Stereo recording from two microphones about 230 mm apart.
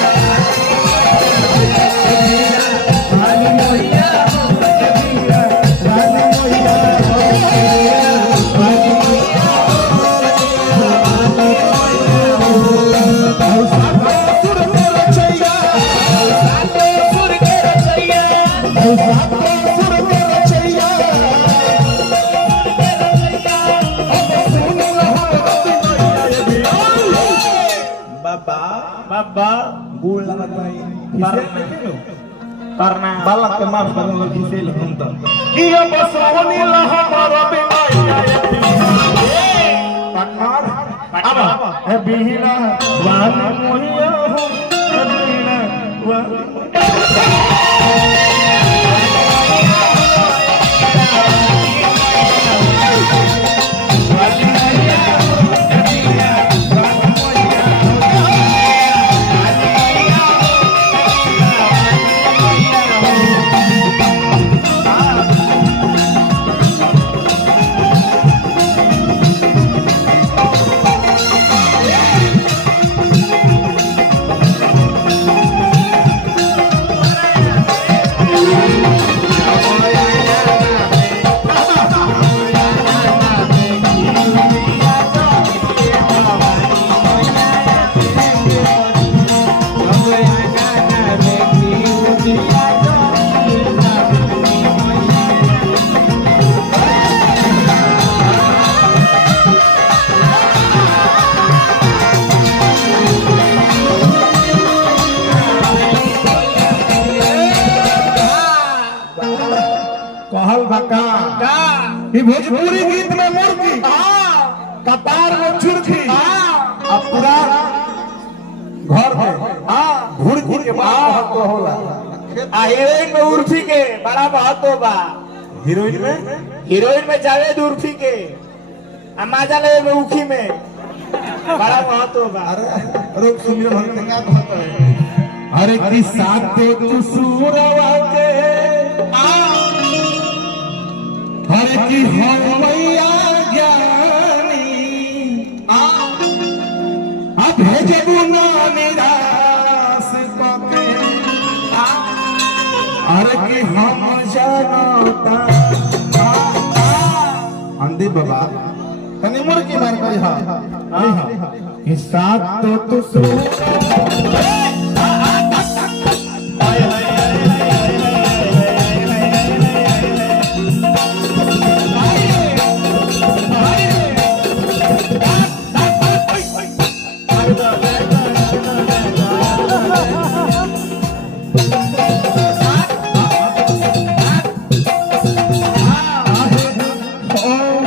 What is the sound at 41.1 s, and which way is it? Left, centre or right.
Music, left.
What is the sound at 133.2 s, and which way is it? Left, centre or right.
A man's voice, left.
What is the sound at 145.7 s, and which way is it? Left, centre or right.
Music, left.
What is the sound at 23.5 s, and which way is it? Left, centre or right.
Music, left.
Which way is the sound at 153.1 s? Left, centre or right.
Left.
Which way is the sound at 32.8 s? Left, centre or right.
Left.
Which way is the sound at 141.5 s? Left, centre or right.
Left.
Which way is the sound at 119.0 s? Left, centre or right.
Left.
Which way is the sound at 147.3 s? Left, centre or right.
Left.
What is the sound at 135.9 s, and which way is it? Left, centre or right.
Music, left.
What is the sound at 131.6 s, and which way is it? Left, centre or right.
A man's voice, left.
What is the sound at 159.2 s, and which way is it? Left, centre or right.
A man's voice, left.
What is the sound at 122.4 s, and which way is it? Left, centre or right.
A man's voice, left.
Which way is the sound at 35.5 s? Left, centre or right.
Left.